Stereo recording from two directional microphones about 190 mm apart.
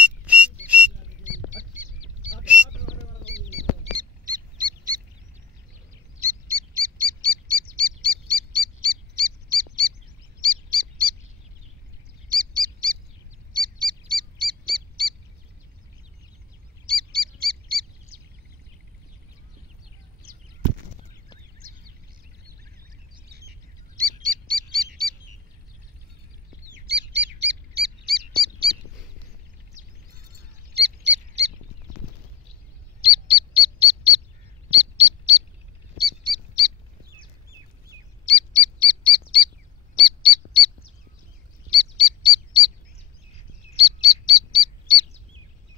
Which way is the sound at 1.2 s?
40° left (ahead or behind).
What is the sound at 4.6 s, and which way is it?
Bird, 45° right (ahead or behind).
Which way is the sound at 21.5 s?
50° right (ahead or behind).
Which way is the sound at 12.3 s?
45° right (ahead or behind).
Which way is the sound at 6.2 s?
45° right (ahead or behind).